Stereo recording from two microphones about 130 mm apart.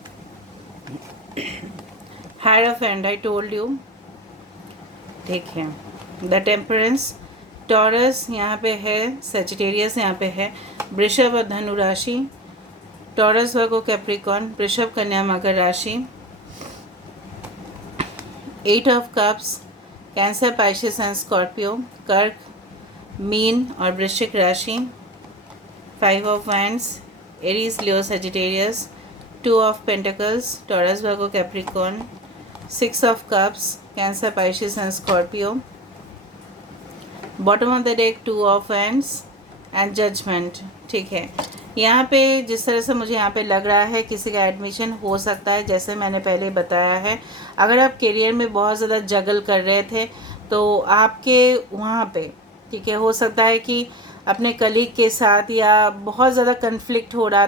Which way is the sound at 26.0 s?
50° right (ahead or behind).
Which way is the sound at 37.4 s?
45° right (ahead or behind).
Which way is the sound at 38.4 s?
45° right (ahead or behind).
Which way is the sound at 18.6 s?
40° right (ahead or behind).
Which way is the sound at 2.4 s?
45° right (ahead or behind).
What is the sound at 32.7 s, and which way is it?
A woman's voice, 45° right (ahead or behind).